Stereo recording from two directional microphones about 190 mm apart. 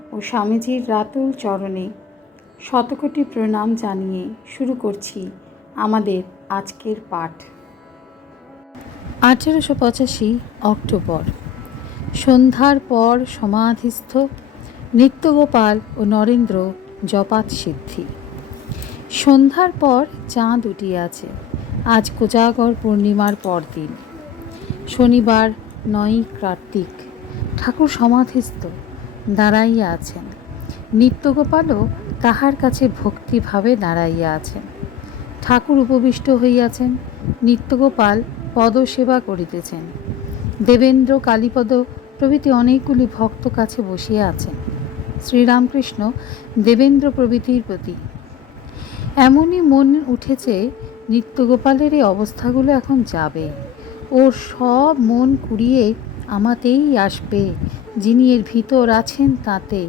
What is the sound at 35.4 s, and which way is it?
A woman's voice, 50° left (ahead or behind).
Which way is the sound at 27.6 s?
50° left (ahead or behind).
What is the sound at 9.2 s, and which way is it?
Speech, 40° left (ahead or behind).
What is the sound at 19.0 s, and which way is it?
Speech, 40° left (ahead or behind).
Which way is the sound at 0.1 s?
10° left (ahead or behind).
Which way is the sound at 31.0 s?
50° left (ahead or behind).